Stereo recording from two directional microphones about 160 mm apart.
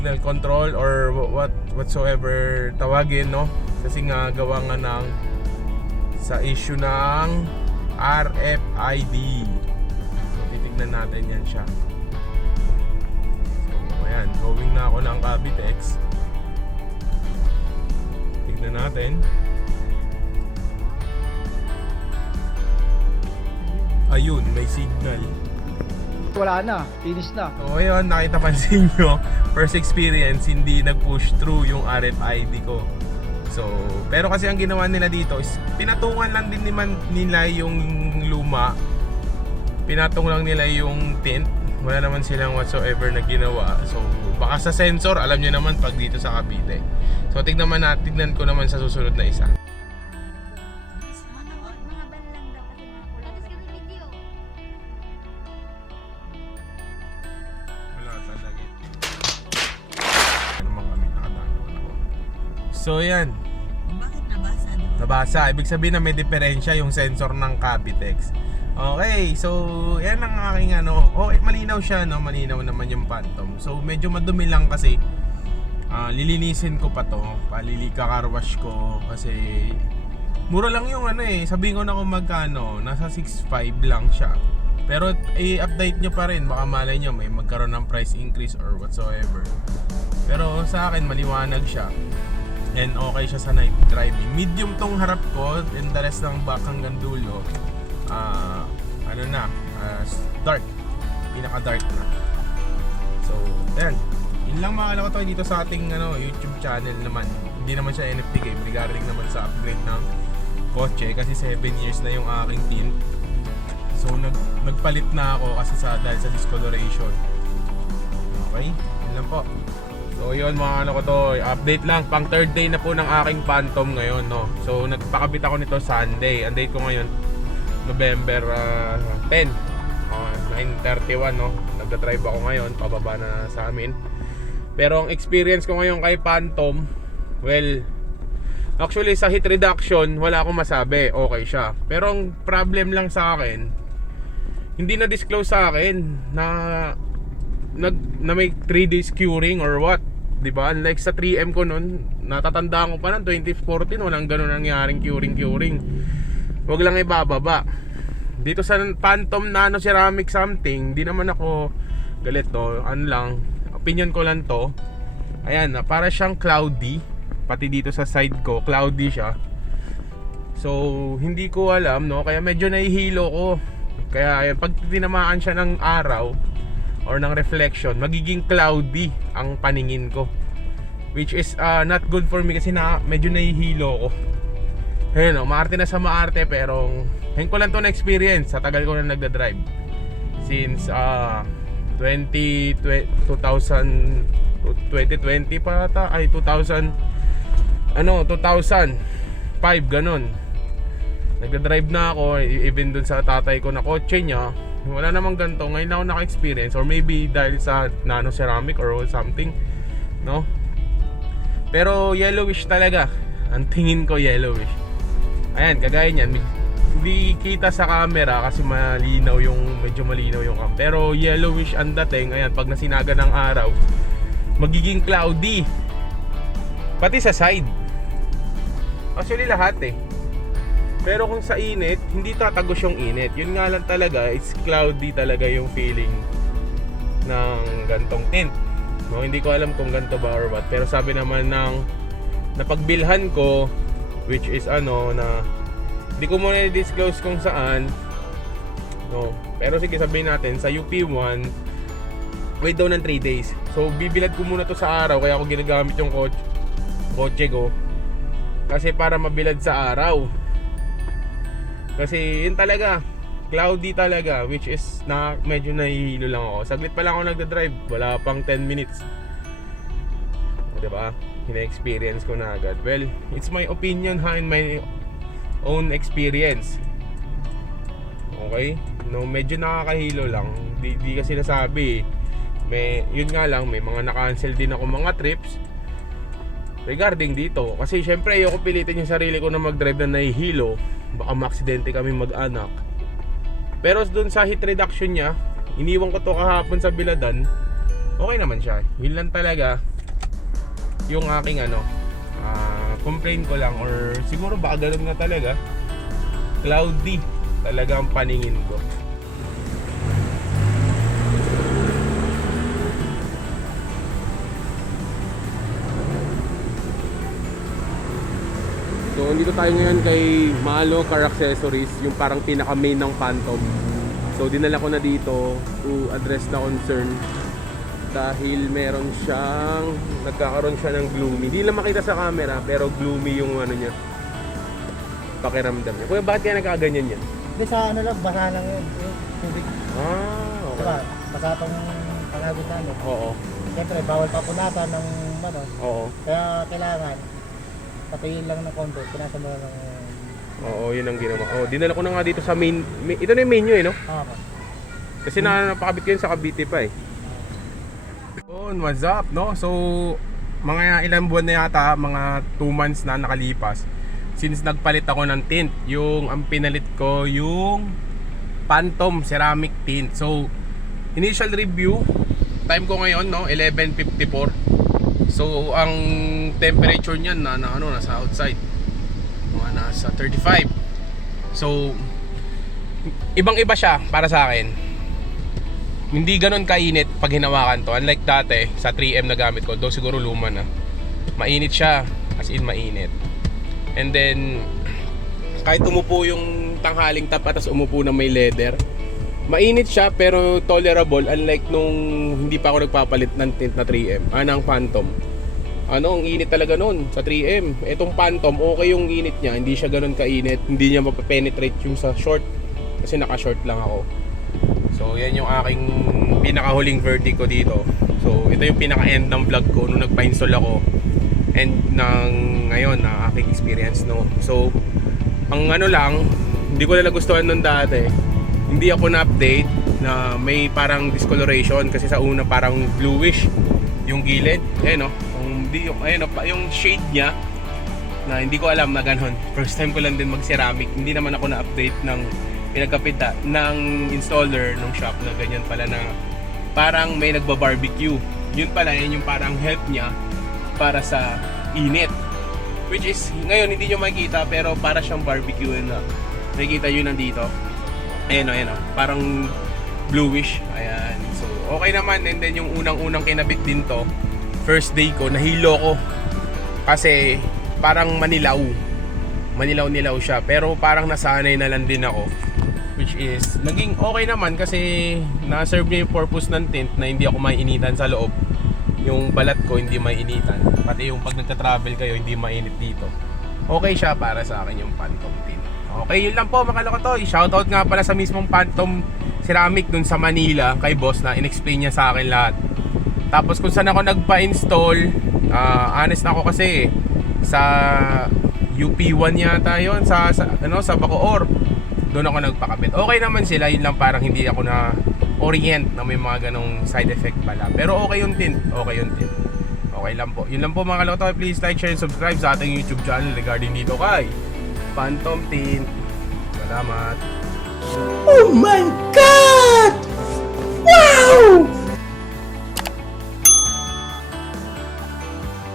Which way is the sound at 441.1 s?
Centre (ahead or behind).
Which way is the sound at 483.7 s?
15° right (ahead or behind).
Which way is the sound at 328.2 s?
20° right (ahead or behind).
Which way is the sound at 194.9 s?
35° right (ahead or behind).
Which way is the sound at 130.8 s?
35° right (ahead or behind).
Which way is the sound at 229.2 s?
10° right (ahead or behind).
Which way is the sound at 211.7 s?
30° right (ahead or behind).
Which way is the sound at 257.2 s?
45° right (ahead or behind).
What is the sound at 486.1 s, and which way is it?
Speech, 10° right (ahead or behind).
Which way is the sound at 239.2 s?
45° right (ahead or behind).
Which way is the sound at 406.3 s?
55° left (ahead or behind).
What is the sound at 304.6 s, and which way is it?
Speech, 55° right (ahead or behind).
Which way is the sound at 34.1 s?
20° right (ahead or behind).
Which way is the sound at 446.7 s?
5° left (ahead or behind).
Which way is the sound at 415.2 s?
20° left (ahead or behind).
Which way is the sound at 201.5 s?
35° right (ahead or behind).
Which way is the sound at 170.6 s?
30° right (ahead or behind).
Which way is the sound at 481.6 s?
35° right (ahead or behind).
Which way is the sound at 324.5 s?
15° right (ahead or behind).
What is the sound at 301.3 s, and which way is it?
Speech, 35° right (ahead or behind).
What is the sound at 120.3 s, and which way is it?
Speech, 30° right (ahead or behind).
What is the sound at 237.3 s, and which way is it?
Speech, 45° right (ahead or behind).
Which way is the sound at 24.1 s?
30° right (ahead or behind).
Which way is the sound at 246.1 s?
50° right (ahead or behind).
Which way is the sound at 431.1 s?
15° right (ahead or behind).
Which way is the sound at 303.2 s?
35° right (ahead or behind).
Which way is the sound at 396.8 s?
55° left (ahead or behind).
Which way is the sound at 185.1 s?
30° right (ahead or behind).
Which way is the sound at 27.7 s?
20° right (ahead or behind).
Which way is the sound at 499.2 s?
Centre (ahead or behind).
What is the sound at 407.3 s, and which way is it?
Speech, 60° left (ahead or behind).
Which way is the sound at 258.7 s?
45° right (ahead or behind).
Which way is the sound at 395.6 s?
20° left (ahead or behind).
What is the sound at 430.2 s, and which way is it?
Music, 5° left (ahead or behind).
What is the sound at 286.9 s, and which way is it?
Speech, 35° right (ahead or behind).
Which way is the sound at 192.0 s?
35° right (ahead or behind).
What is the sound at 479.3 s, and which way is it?
Speech, 5° left (ahead or behind).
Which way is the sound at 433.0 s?
30° right (ahead or behind).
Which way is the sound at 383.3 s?
10° right (ahead or behind).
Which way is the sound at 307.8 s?
35° right (ahead or behind).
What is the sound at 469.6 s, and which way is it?
Speech, 15° right (ahead or behind).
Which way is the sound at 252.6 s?
45° right (ahead or behind).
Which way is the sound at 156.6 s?
25° right (ahead or behind).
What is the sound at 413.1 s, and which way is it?
Speech, 60° left (ahead or behind).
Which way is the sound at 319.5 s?
25° right (ahead or behind).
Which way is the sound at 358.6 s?
15° right (ahead or behind).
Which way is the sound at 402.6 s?
80° left.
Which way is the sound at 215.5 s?
35° right (ahead or behind).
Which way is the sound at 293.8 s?
35° right (ahead or behind).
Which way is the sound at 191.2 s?
35° right (ahead or behind).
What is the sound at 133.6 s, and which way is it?
Speech, 30° right (ahead or behind).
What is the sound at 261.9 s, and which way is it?
Speech, 45° right (ahead or behind).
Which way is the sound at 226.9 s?
40° right (ahead or behind).